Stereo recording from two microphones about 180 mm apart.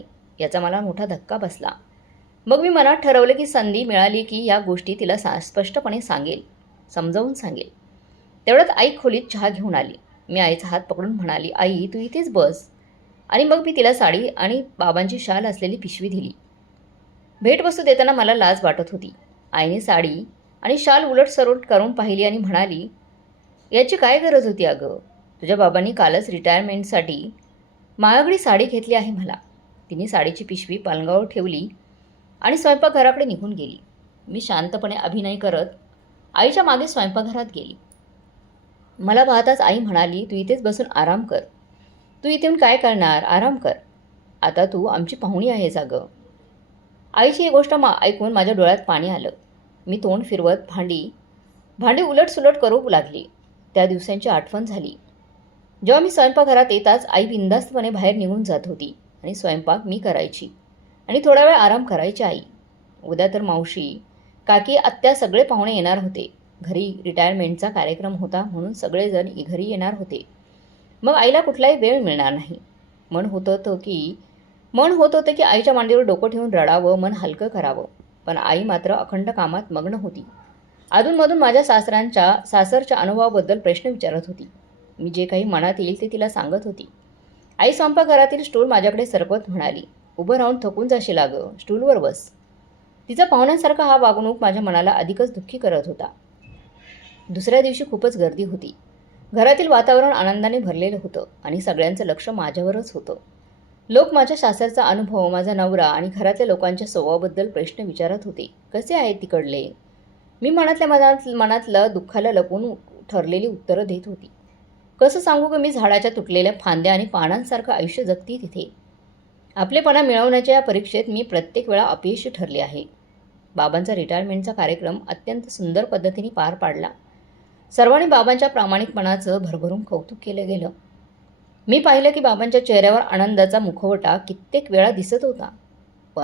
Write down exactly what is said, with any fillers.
याचा मला मोठा धक्का बसला. मग मी मनात ठरवलं की संधी मिळाली की या गोष्टी तिला सा स्पष्टपणे सांगेल, समजावून सांगेल. तेवढ्यात आई खोलीत चहा घेऊन आली. मी आईचा हात पकडून म्हणाली, आई तू इथेच बस. आणि मग मी तिला साडी आणि बाबांची शाल असलेली पिशवी दिली. भेटवस्तू देताना मला लाज वाटत होती. आईने साडी आणि शाल उलट सरोट करून पाहिली आणि म्हणाली, याची काय गरज होती अगं? तुझ्या बाबांनी कालच रिटायरमेंटसाठी महागडी साडी घेतली आहे मला. तिने साडीची पिशवी पलंगावर ठेवली आणि स्वयंपाकघराकडे निघून गेली. मी शांतपणे अभिनय करत आईच्या मागे स्वयंपाकघरात गेली. मला पाहताच आई म्हणाली, तू इथेच बसून आराम कर. तू इथे येऊन काय करणार? आराम कर. आता तू आमची पाहुणी आहेस अगं. आईची ही गोष्ट मा ऐकून माझ्या डोळ्यात पाणी आलं. मी तोंड फिरवत भांडी भांडी उलटसुलट करू लागली. त्या दिवसांची आठवण झाली जेव्हा मी स्वयंपाकघरात येताच आई बिनधास्तपणे बाहेर निघून जात होती आणि स्वयंपाक मी करायची आणि थोडा वेळ आराम करायची. आई उद्या तर मावशी, काकी, आत्या सगळे पाहुणे येणार होते. घरी रिटायरमेंटचा कार्यक्रम होता म्हणून सगळेजण घरी येणार होते. मग आईला कुठलाही वेळ मिळणार नाही. मन होत होतं की मन होत होतं की आईच्या मांडीवर डोकं ठेवून रडावं, मन हलकं करावं. पण आई मात्र अखंड कामात मग्न होती. अधूनमधून माझ्या सासऱ्यांच्या सासरच्या अनुभवाबद्दल प्रश्न विचारत होती. मी जे काही मनात येईल ते तिला सांगत होती. आई स्वयंपाकघरातील स्टूल माझ्याकडे सरकवत म्हणाली, उभं राहून थकून जाशील अगं, स्टूलवर बस. तिचा पाहुण्यांसारखा हा वागणूक माझ्या मनाला अधिकच दुःखी करत होता. दुसऱ्या दिवशी खूपच गर्दी होती. घरातील वातावरण आनंदाने भरलेलं होतं आणि सगळ्यांचं लक्ष माझ्यावरच होतं. लोक माझ्या सासरचा अनुभव, माझा नवरा आणि घरातल्या लोकांच्या स्वभावाबद्दल प्रश्न विचारत होते. कसे आहेत तिकडले? मी मनातल्या मनात मनातलं दुःखाला लपून ठरलेली उत्तरं देत होती. कसं सांगू की मी झाडाच्या तुटलेल्या फांद्या आणि पानांसारखं आयुष्य जगती तिथे. आपलेपणा मिळवण्याच्या या परीक्षेत मी प्रत्येक वेळा अपयशी ठरले आहे. बाबांचा रिटायरमेंटचा कार्यक्रम अत्यंत सुंदर पद्धतीने पार पाडला. सर्वांनी बाबांच्या प्रामाणिकपणाचं भरभरून कौतुक केलं गेलं. मी पाहिलं की बाबांच्या चेहऱ्यावर आनंदाचा मुखवटा कित्येक वेळा दिसत होता.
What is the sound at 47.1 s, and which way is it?
A woman's voice, 20° right (ahead or behind).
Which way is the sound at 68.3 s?
15° right (ahead or behind).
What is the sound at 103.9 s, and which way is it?
Speech, 20° right (ahead or behind).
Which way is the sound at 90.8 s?
20° right (ahead or behind).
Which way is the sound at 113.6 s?
15° right (ahead or behind).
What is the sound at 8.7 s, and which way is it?
A woman's voice, 15° right (ahead or behind).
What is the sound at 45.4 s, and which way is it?
A woman's voice, 15° right (ahead or behind).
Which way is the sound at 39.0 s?
15° right (ahead or behind).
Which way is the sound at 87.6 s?
20° right (ahead or behind).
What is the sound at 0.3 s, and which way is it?
A woman's voice, 15° right (ahead or behind).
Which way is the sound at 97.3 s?
15° right (ahead or behind).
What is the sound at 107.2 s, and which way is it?
A woman's voice, 15° right (ahead or behind).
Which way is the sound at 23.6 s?
15° right (ahead or behind).